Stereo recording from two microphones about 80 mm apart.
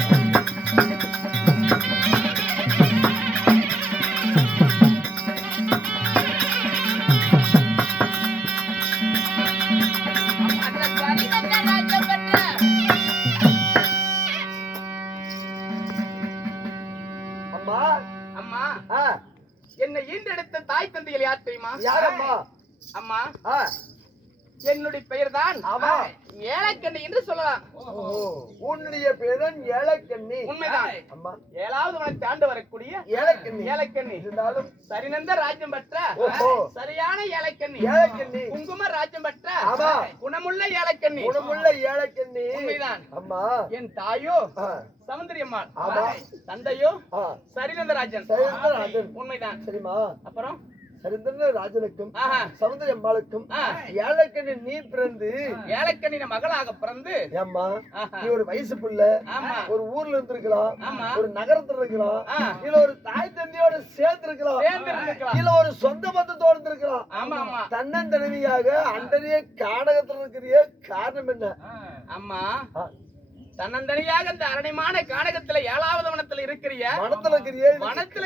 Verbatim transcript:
என்னை ஈண்டெடுத்த தாய் தந்தையில் யார் தெரியுமா? யாரம்மா? அம்மா, என்னுடைய பெயர் தான் ஏலக்கண்ணி என்று சொல்லலாம். உன்னுடைய பெயர் தான் ஏலக்கண்ணி. உண்மைதான் அம்மா. ஏழாவது உனக்கு தாண்டு வரக்கூடிய ஏலக்கண்ணி. ஏலக்கண்ணி இருந்தாலும் சரிநந்த ராஜ்யம் பெற்ற சரியான ஏலக்கண்ணி. ஏலக்கண்ணி குங்கும ராஜ்யம் பெற்ற குணமுள்ள ஏலக்கண்ணி. குணமுள்ள ஏலக்கண்ணி. உண்மைதான் அம்மா. என் தாயோ சௌந்தரியம்மா, தந்தையோ சரிநந்த ராஜன். உண்மைதான். சரிமா. அப்புறம் சரிந்தன ராஜனுக்கும் சௌந்தரிய அம்மாளுக்கும் ஏலக்கண்ணி நீ பிறந்து ஏலக்கண்ணின மகளாக பிறந்து அம்மா நீ ஒரு வயசு புள்ள ஒரு ஊர்ல இருந்திருக்கலாம், ஒரு நகரத்துல இருக்கலாம், இல்ல ஒரு தாய் தந்தையோட சேர்ந்து இருக்கலாம், இல்ல ஒரு சொந்த பந்தத்தோடு இருந்திருக்கலாம். ஆமா ஆமா. தன்னந்தனியாக அண்டரிய காடகத்துல இருக்கிற காரணம் என்ன? அம்மா தன்னந்தனியாக இந்த அரணிமான காடகத்துல ஏழாவது வனத்துல இருக்கிறிய வனத்துல இருக்கிறிய வனத்துல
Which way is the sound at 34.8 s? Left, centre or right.
Centre.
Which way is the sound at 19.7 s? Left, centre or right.
Centre.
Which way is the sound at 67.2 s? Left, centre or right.
Centre.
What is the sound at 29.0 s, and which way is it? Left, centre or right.
Speech, centre.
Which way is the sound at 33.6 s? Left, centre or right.
Right.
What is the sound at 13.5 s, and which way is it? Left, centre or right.
Bagpipes, right.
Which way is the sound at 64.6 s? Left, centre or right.
Centre.